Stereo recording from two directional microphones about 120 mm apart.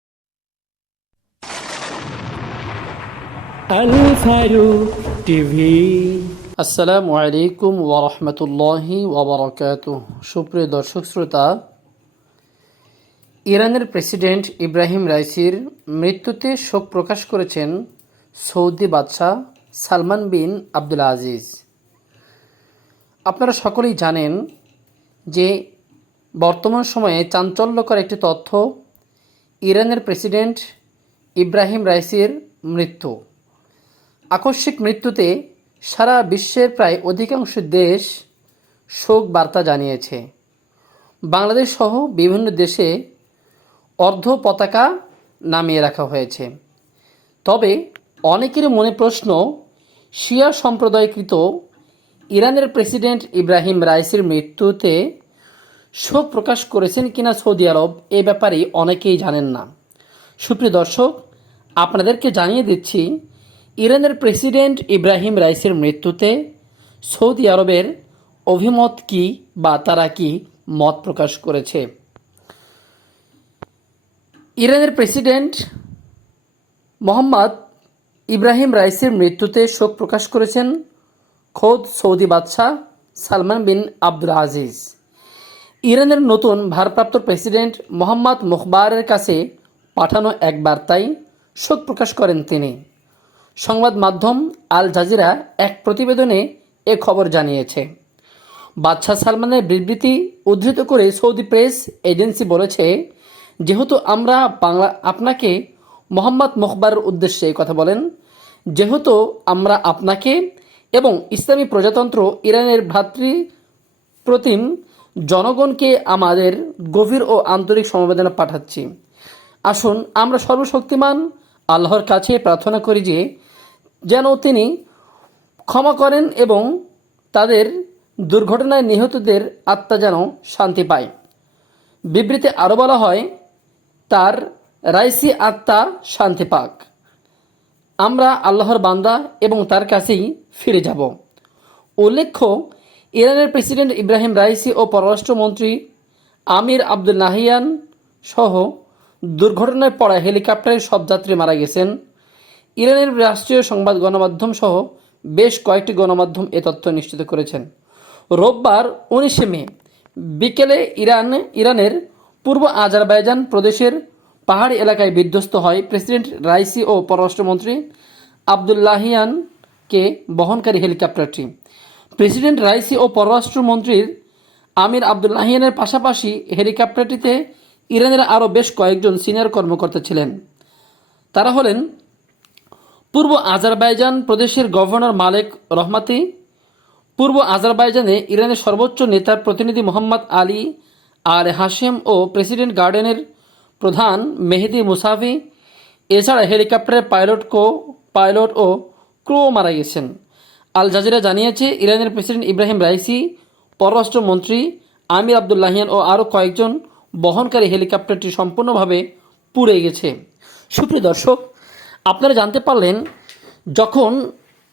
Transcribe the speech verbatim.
Al Faruk TV. আসসালামু আলাইকুম ওয়া রাহমাতুল্লাহি ওয়া বারাকাতুহু। সুপ্রিয় দর্শক শ্রোতা, ইরানের প্রেসিডেন্ট ইব্রাহিম রাইসির মৃত্যুতে শোক প্রকাশ করেছেন সৌদি বাদশাহ সালমান বিন আব্দুল আজিজ। আপনারা সকলেই জানেন যে বর্তমান সময়ে চাঞ্চল্যকর একটি তথ্য, ইরানের প্রেসিডেন্ট ইব্রাহিম রাইসির মৃত্যু। আকস্মিক মৃত্যুতে সারা বিশ্বের প্রায় অধিকাংশ দেশ শোক বার্তা জানিয়েছে। বাংলাদেশ সহ বিভিন্ন দেশে অর্ধ পতাকা নামিয়ে রাখা হয়েছে। তবে অনেকের মনে প্রশ্ন, শিয়া সম্প্রদায়কৃত ইরানের প্রেসিডেন্ট ইব্রাহিম রাইসির মৃত্যুতে শোক প্রকাশ করেছেন কিনা সৌদি আরব, এ ব্যাপারে অনেকেই জানেন না। সুপ্রিয় দর্শক, আপনাদেরকে জানিয়ে দিচ্ছি, ইরানের প্রেসিডেন্ট ইব্রাহিম রাইসির মৃত্যুতে সৌদি আরবের অভিমত কি বা তারা কি মত প্রকাশ করেছে। ইরানের প্রেসিডেন্ট মোহাম্মদ ইব্রাহিম রাইসির মৃত্যুতে শোক প্রকাশ করেছেন খোদ সৌদি বাদশাহ সালমান বিন আব্দুল আজিজ। ইরানের নতুন ভারপ্রাপ্ত প্রেসিডেন্ট মোহাম্মদ মুখবারের কাছে পাঠানো এক বার্তায় শোক প্রকাশ করেন তিনি। সংবাদ মাধ্যম আল জাজিরা এক প্রতিবেদনে এ খবর জানিয়েছে। বাদশাহ সালমানের বিবৃতি উদ্ধৃত করে সৌদি প্রেস এজেন্সি বলেছে, যেহেতু আমরা বাংলা আপনাকে মোহাম্মদ মুখবারের উদ্দেশ্যে এই কথা বলেন, যেহেতু আমরা আপনাকে এবং ইসলামী প্রজাতন্ত্র ইরানের ভ্রাতৃপ্রতিম জনগণকে আমাদের গভীর ও আন্তরিক সমবেদনা পাঠাচ্ছি। আসুন আমরা সর্বশক্তিমান আল্লাহর কাছে প্রার্থনা করি যে যেন তিনি ক্ষমা করেন এবং তাদের দুর্ঘটনায় নিহতদের আত্মা যেন শান্তি পায়। বিবৃতি আরও বলা হয়, তার রাইসি আত্মা শান্তি পাক। আমরা আল্লাহর বান্দা এবং তার কাছেই ফিরে যাব। উল্লেখ্য, ইরানের প্রেসিডেন্ট ইব্রাহিম রাইসি ও পররাষ্ট্রমন্ত্রী আমির আব্দুল নাহিয়ান সহ দুর্ঘটনায় পড়া হেলিকপ্টারের সব যাত্রী মারা গেছেন। ইরানের রাষ্ট্রীয় সংবাদ গণমাধ্যম সহ বেশ কয়েকটি গণমাধ্যম এ তথ্য নিশ্চিত করেছেন। রোববার উনিশে মে বিকেলে ইরান ইরানের পূর্ব আজারবাইজান প্রদেশের পাহাড়ি এলাকায় বিধ্বস্ত হয় প্রেসিডেন্ট রাইসি ও পররাষ্ট্রমন্ত্রী আব্দুল্লাহিয়ানকে বহনকারী হেলিকপ্টারটি। প্রেসিডেন্ট রাইসি ও পররাষ্ট্রমন্ত্রীর আমির আব্দুল্লাহিয়ানের পাশাপাশি হেলিকপ্টারটিতে ইরানের আরও বেশ কয়েকজন সিনিয়র কর্মকর্তা ছিলেন। তারা হলেন পূর্ব আজারবাইজান প্রদেশের গভর্নর মালেক রহমাতি, পূর্ব আজারবাইজানে ইরানের সর্বোচ্চ নেতার প্রতিনিধি মোহাম্মদ আলী আল হাশেম ও প্রেসিডেন্ট গার্ডেনের প্রধান মেহেদি মুসাভি। এছাড়া হেলিকপ্টারের পাইলট কো পাইলট ও ক্রু মারা গেছেন। আল জাজিরা জানিয়েছে, ইরানের প্রেসিডেন্ট ইব্রাহিম রাইসি, পররাষ্ট্রমন্ত্রী আমির আব্দুল্লাহিয়ান ও আরও কয়েকজন বহনকারী হেলিকপ্টারটি সম্পূর্ণভাবে পুড়ে গেছে। সুপ্রিয় দর্শক, আপনারা জানতে পারলেন, যখন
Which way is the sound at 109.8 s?
40° right (ahead or behind).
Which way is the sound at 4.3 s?
65° right (ahead or behind).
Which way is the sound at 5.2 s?
65° right (ahead or behind).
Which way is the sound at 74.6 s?
40° right (ahead or behind).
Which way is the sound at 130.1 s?
25° right (ahead or behind).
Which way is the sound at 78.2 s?
25° right (ahead or behind).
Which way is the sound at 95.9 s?
30° right (ahead or behind).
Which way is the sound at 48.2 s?
25° right (ahead or behind).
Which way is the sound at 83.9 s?
30° right (ahead or behind).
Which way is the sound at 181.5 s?
40° right (ahead or behind).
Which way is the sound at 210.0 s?
35° right (ahead or behind).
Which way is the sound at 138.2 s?
40° right (ahead or behind).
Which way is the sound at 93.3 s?
30° right (ahead or behind).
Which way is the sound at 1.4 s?
5° left (ahead or behind).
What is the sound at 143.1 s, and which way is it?
Speech, 40° right (ahead or behind).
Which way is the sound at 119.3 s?
35° right (ahead or behind).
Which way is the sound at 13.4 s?
25° right (ahead or behind).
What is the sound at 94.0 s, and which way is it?
Speech, 30° right (ahead or behind).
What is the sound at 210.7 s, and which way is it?
Speech, 55° right (ahead or behind).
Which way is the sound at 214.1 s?
30° right (ahead or behind).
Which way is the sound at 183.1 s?
45° right (ahead or behind).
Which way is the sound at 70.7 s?
40° right (ahead or behind).